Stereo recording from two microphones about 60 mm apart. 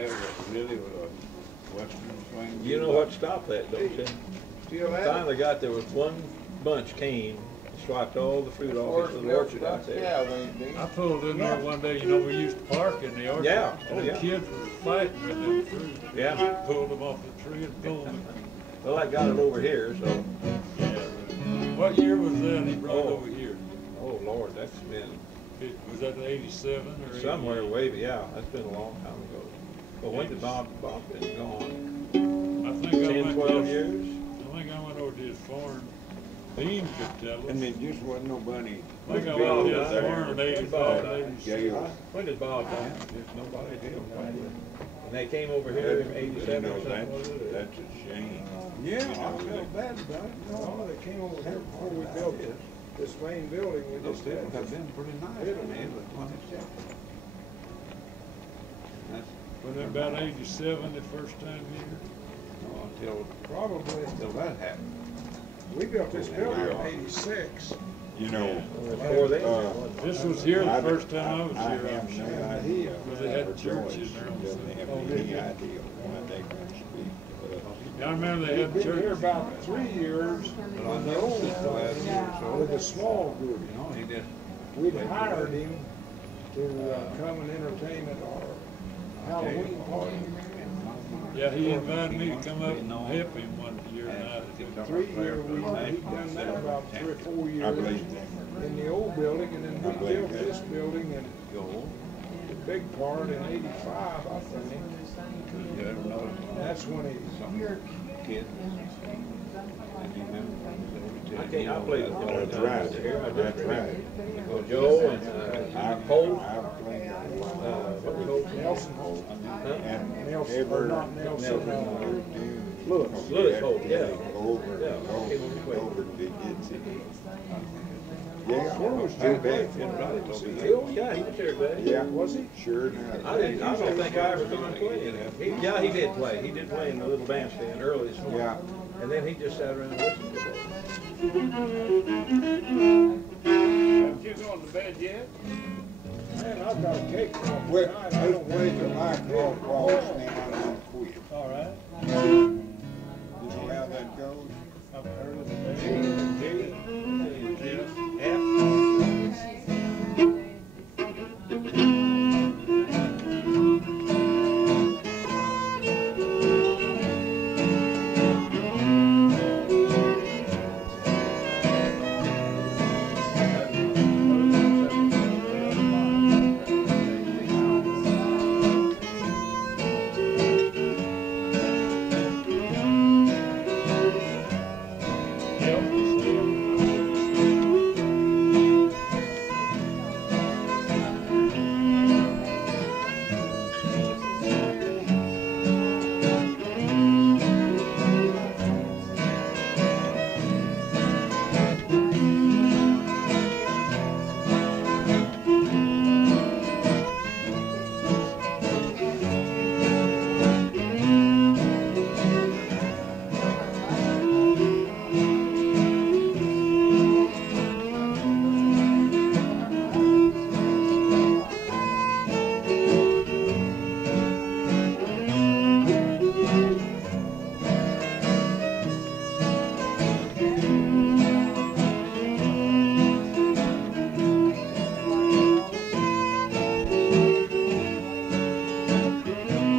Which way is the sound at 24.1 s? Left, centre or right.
Left.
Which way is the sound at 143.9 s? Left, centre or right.
Left.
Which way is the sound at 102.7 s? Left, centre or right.
Left.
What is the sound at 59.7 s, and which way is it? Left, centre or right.
Speech, left.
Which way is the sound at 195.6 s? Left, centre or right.
Left.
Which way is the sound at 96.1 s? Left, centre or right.
Left.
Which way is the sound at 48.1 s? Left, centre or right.
Left.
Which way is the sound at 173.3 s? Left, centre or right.
Left.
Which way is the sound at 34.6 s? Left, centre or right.
Left.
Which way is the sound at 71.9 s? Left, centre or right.
Left.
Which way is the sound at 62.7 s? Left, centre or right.
Left.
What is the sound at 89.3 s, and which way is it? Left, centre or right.
Speech, left.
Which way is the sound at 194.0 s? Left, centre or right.
Left.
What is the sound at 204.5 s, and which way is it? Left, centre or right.
Music, left.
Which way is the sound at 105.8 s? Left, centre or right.
Left.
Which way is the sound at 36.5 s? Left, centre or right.
Left.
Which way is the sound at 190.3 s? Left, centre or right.
Left.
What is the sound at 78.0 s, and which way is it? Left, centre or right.
Speech, left.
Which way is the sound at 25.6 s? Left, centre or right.
Left.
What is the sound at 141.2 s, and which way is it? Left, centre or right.
Music, left.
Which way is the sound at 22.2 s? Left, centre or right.
Left.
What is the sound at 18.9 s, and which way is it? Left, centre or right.
Music, left.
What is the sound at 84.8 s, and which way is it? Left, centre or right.
Speech, left.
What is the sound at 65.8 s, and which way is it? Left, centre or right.
Speech, left.